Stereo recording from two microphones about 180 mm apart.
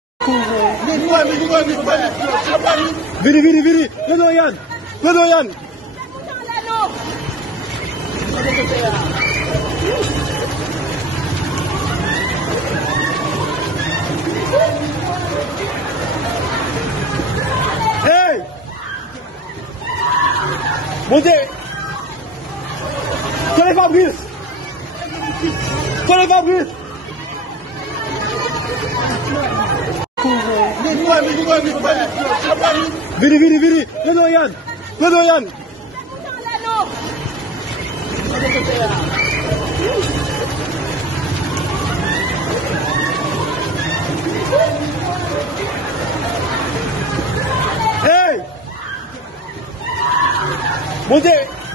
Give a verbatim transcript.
Viri, viri, viri. Ano yan? Ano yan? Hey! Bonjour! Tenez Fabrice! Tenez Fabrice! Viri, viri, viri. Ano yan? Ano yan? Hey! Bonjour!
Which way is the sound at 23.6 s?
50° left (ahead or behind).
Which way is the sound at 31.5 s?
Centre (ahead or behind).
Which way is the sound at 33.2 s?
55° left (ahead or behind).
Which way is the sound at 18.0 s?
50° left (ahead or behind).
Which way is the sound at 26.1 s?
45° left (ahead or behind).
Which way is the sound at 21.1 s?
55° left (ahead or behind).